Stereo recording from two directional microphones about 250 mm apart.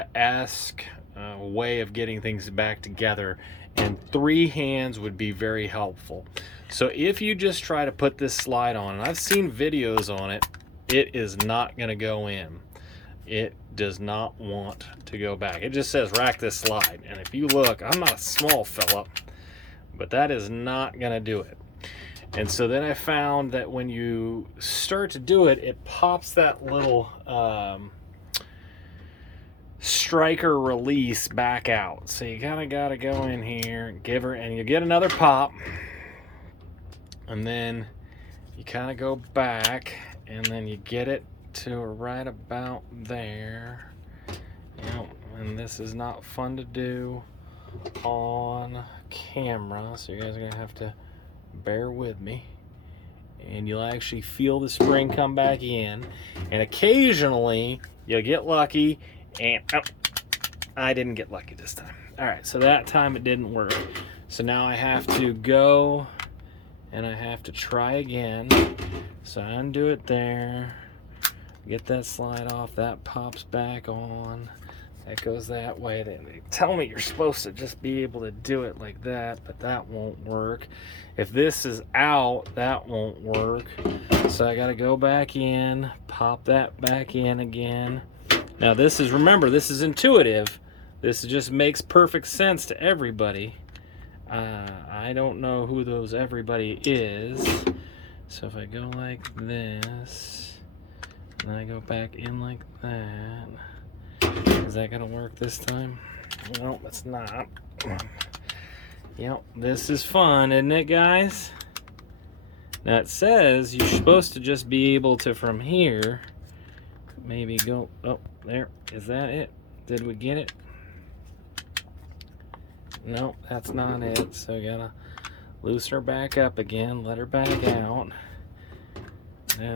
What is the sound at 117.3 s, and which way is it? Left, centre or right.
Speech, left.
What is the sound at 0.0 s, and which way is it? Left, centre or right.
Speech, centre.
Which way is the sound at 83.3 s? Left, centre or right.
Left.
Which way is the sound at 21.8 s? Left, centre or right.
Centre.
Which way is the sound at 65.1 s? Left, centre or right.
Left.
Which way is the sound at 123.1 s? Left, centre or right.
Centre.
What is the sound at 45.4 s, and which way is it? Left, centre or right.
Speech, centre.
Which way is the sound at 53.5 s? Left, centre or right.
Centre.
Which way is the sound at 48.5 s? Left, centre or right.
Centre.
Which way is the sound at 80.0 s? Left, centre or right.
Left.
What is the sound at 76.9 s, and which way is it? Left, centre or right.
Speech, centre.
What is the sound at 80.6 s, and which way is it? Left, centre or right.
Speech, centre.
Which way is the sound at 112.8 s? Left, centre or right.
Left.